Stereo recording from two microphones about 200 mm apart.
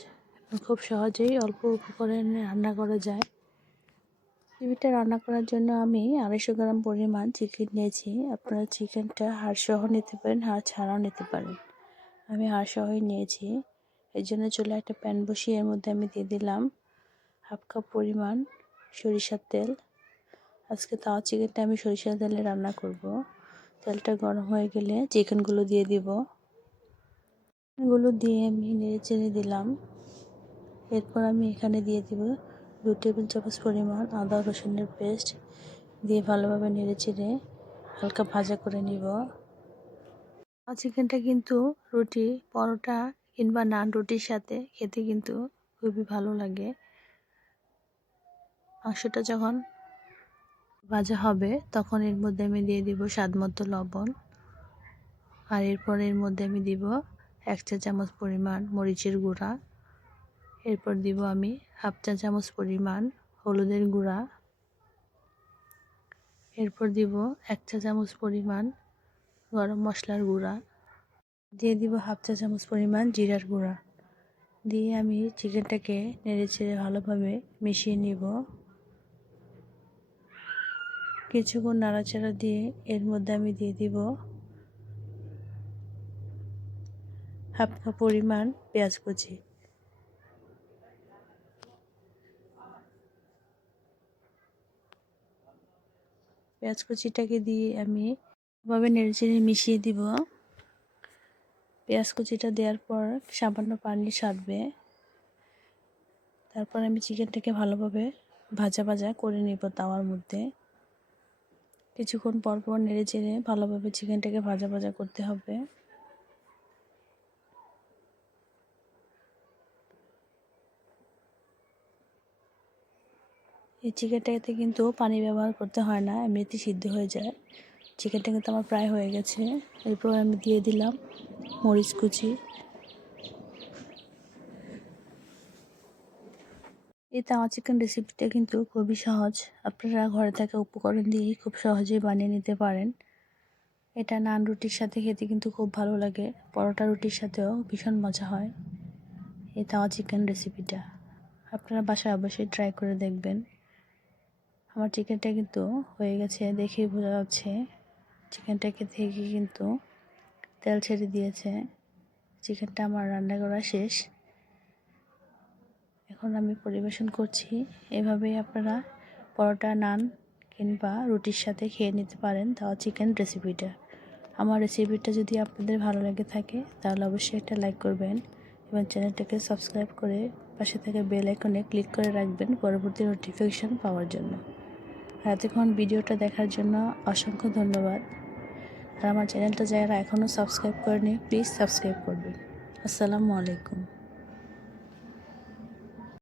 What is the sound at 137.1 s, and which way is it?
A woman's voice, 10° left (ahead or behind).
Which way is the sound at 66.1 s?
Centre (ahead or behind).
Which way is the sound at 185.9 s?
5° left (ahead or behind).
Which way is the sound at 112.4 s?
5° right (ahead or behind).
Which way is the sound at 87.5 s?
10° left (ahead or behind).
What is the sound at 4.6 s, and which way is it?
Speech, 15° left (ahead or behind).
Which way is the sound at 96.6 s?
15° left (ahead or behind).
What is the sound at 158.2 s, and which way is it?
A woman's voice, 35° right (ahead or behind).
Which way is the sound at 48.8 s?
Centre (ahead or behind).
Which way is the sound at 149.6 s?
5° left (ahead or behind).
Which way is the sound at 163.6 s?
40° right (ahead or behind).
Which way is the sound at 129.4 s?
20° right (ahead or behind).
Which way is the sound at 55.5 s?
Centre (ahead or behind).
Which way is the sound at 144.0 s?
Centre (ahead or behind).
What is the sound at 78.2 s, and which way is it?
Speech, 10° right (ahead or behind).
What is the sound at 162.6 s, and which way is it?
A woman's voice, 5° left (ahead or behind).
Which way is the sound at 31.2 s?
Centre (ahead or behind).